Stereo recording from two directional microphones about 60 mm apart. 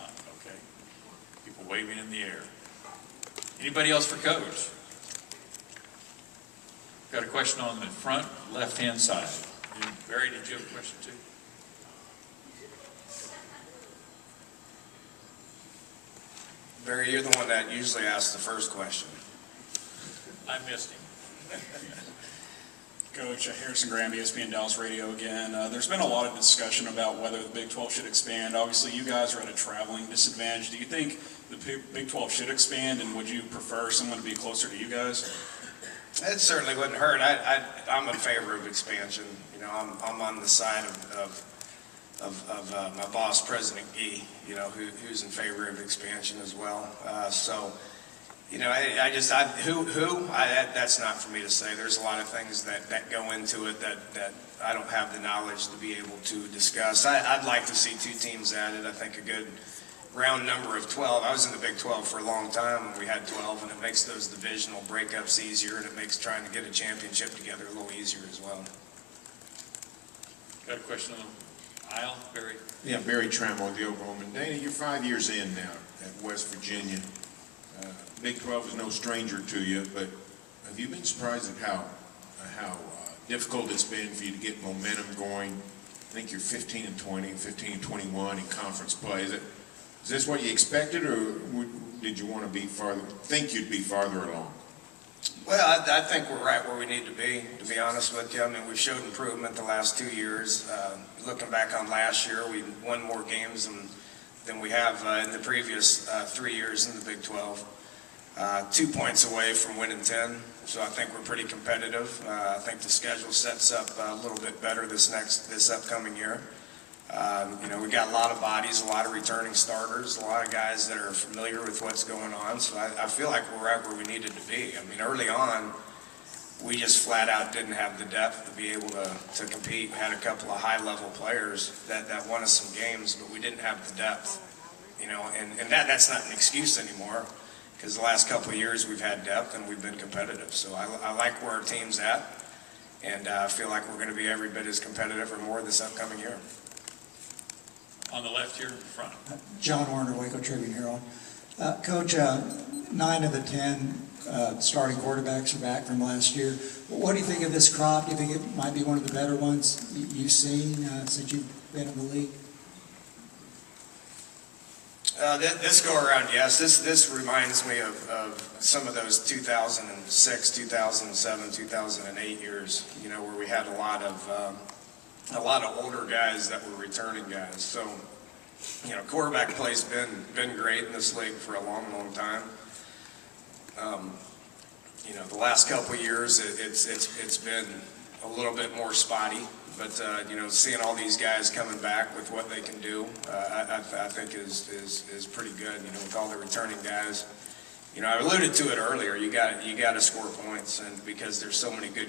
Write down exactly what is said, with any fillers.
Okay. People waving in the air. Anybody else for coach? Got a question on the front left-hand side. Barry, did you have a question too? Barry, you're the one that usually asks the first question. I missed him. Coach, Harrison Graham, E S P N Dallas Radio again. Uh, there's been a lot of discussion about whether the Big twelve should expand. Obviously, you guys are at a traveling disadvantage. Do you think the Big twelve should expand, and would you prefer someone to be closer to you guys? It certainly wouldn't hurt. I, I, I'm in favor of expansion. You know, I'm, I'm on the side of, of, of, of uh, my boss, President Gee, you know, who, who's in favor of expansion as well. Uh, so. You know, I, I just, I, who, who, I, that, that's not for me to say. There's a lot of things that, that go into it that, that I don't have the knowledge to be able to discuss. I, I'd like to see two teams added. I think a good round number of twelve. I was in the Big twelve for a long time when we had twelve, and it makes those divisional breakups easier, and it makes trying to get a championship together a little easier as well. Got a question on the aisle, Barry? Yeah, Barry Trammell, the Oklahoma. Dana, you're five years in now at West Virginia. Uh, Big twelve is no stranger to you, but have you been surprised at how uh, how uh, difficult it's been for you to get momentum going? I think you're fifteen and twenty, fifteen and twenty-one in conference play. Is, it, is this what you expected, or would, did you want to be farther? Think you'd be farther along? Well, I, I think we're right where we need to be. To be honest with you, I mean, we've showed improvement the last two years. Uh, looking back on last year, we won more games than than we have uh, in the previous uh, three years in the Big twelve. Uh, two points away from winning ten, so I think we're pretty competitive. Uh, I think the schedule sets up a little bit better this next, this upcoming year. Um, you know, we got a lot of bodies, a lot of returning starters, a lot of guys that are familiar with what's going on. So I, I feel like we're right where we needed to be. I mean, early on, we just flat out didn't have the depth to be able to, to compete. We had a couple of high-level players that, that won us some games, but we didn't have the depth. You know, and, and that, that's not an excuse anymore, because the last couple of years we've had depth and we've been competitive. So I, I like where our team's at, and I uh, feel like we're going to be every bit as competitive or more this upcoming year. On the left here in front. John Warner, Waco Tribune Herald. Uh, Coach, uh, nine of the ten uh, starting quarterbacks are back from last year. What do you think of this crop? Do you think it might be one of the better ones you've seen uh, since you've been in the league? Uh, this go around, yes. This this reminds me of, of some of those two thousand six, two thousand seven, two thousand eight years. You know, where we had a lot of um, a lot of older guys that were returning guys. So, you know, quarterback play's been been great in this league for a long, long time. Um, you know, the last couple of years, it, it's it's it's been a little bit more spotty. But, uh, you know, seeing all these guys coming back with what they can do, uh, I, I, I think is, is is pretty good, you know, with all the returning guys. You know, I alluded to it earlier, you got you got to score points, and because there's so many good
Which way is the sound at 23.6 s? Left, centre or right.
Centre.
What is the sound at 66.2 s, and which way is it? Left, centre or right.
A man's voice, left.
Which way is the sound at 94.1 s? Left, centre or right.
Centre.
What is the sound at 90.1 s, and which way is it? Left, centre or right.
A man's voice, left.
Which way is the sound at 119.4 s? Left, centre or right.
Centre.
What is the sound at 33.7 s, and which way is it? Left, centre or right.
Speech, centre.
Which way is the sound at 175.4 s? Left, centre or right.
Centre.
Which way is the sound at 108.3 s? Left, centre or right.
Centre.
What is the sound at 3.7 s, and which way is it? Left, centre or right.
A man's voice, centre.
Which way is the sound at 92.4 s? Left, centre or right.
Centre.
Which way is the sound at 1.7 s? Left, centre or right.
Centre.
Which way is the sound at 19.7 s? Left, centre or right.
Right.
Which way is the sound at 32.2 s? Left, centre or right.
Centre.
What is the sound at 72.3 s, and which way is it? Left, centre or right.
A man's voice, left.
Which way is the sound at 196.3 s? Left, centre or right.
Left.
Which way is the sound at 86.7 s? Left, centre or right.
Centre.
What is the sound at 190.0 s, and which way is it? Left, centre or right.
A man's voice, centre.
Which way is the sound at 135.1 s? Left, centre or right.
Centre.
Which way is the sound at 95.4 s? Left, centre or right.
Centre.